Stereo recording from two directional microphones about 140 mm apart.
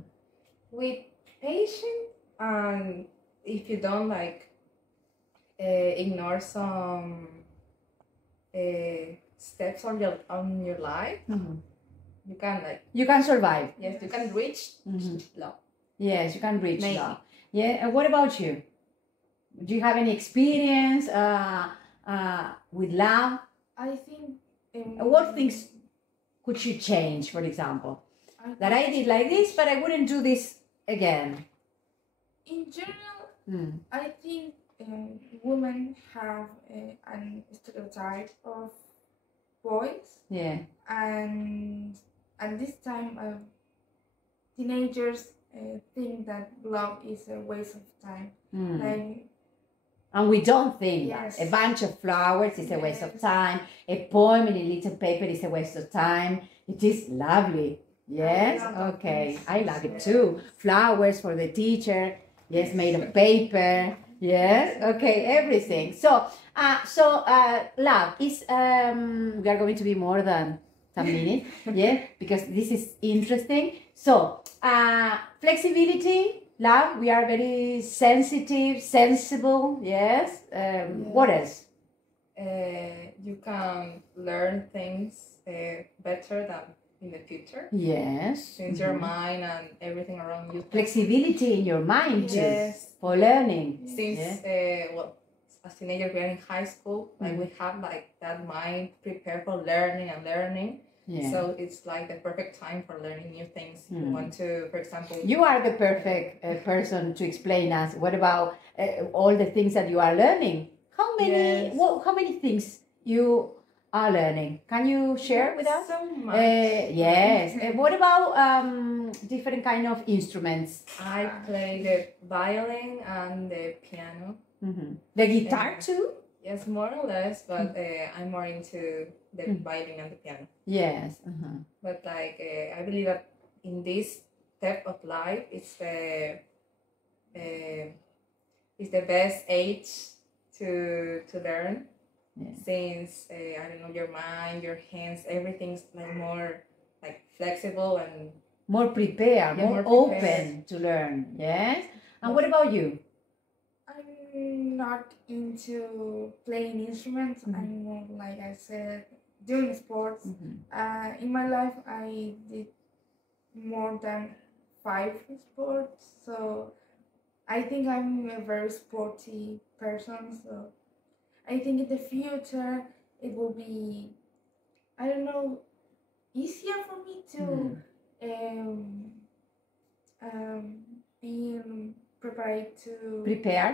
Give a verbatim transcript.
With patience, and if you don't like uh, ignore some uh, steps on your on your life, mm-hmm. you can like you can survive. Yes, you can reach mm-hmm. love. Yes, you can reach Maybe. love. Yeah. And what about you? Do you have any experience uh, uh, with love? I think. Um, what things could you change, for example? I that I did like this, but I wouldn't do this again. In general, mm. I think um, women have uh, an stereotype of boys. Yeah. And and this time, uh, teenagers uh, think that love is a waste of time. Mm. Like. And we don't think yes. that. A bunch of flowers is a waste yes. of time. A poem in a little paper is a waste of time. It is lovely. Yes? I okay. I love it too. Flowers for the teacher. Yes, made of paper. Yes? Okay, everything. So, uh, so uh, love is, um, we are going to be more than some minutes. Yeah? Because this is interesting. So, uh, flexibility. Love, we are very sensitive, sensible, yes. Um, yeah. What else? Uh, you can learn things uh, better than in the future. Yes. Since mm-hmm. your mind and everything around you. Flexibility in your mind too. Yes. For learning. Since, yeah. uh, well, as teenagers, we are in high school, like mm-hmm. we have like that mind prepared for learning and learning. Yeah. So it's like the perfect time for learning new things. Mm. You want to, for example... You are the perfect uh, person to explain us. What about uh, all the things that you are learning? How many yes. what, How many things you are learning? Can you share with us? So much. Uh, yes. uh, what about um, different kind of instruments? I play the violin and the piano. Mm-hmm. The guitar uh, too? Yes, more or less, but uh, I'm more into the mm. violin and the piano. Yes. Uh-huh. But like, uh, I believe that in this step of life, it's the uh, it's the best age to to learn. Yeah. Since uh, I don't know, your mind, your hands, everything's like more like flexible and more prepared, yeah, more, more prepared. Open to learn. Yes. And what about you? I'm not into playing instruments. Mm-hmm. I'm more, like I said, doing sports. Mm-hmm. Uh, in my life, I did more than five sports. So I think I'm a very sporty person. So I think in the future, it will be, I don't know, easier for me to mm-hmm. um, um, be prepared to... Prepare?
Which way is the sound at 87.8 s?
25° left (ahead or behind).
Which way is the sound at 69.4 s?
20° left (ahead or behind).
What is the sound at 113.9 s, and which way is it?
A woman's voice, 20° left (ahead or behind).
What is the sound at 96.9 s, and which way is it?
A woman's voice, 25° left (ahead or behind).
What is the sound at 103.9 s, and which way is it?
A woman's voice, 20° left (ahead or behind).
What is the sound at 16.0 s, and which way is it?
A woman's voice, 25° left (ahead or behind).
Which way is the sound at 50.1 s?
25° left (ahead or behind).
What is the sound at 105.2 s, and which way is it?
A woman's voice, 25° left (ahead or behind).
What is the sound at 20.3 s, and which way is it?
A woman's voice, 25° left (ahead or behind).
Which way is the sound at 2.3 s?
25° left (ahead or behind).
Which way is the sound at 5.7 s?
25° left (ahead or behind).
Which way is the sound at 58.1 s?
25° left (ahead or behind).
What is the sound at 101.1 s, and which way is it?
A woman's voice, 25° left (ahead or behind).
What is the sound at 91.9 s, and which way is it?
A woman's voice, 25° left (ahead or behind).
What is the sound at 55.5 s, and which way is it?
Speech, 20° left (ahead or behind).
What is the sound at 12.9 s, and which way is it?
A woman's voice, 25° left (ahead or behind).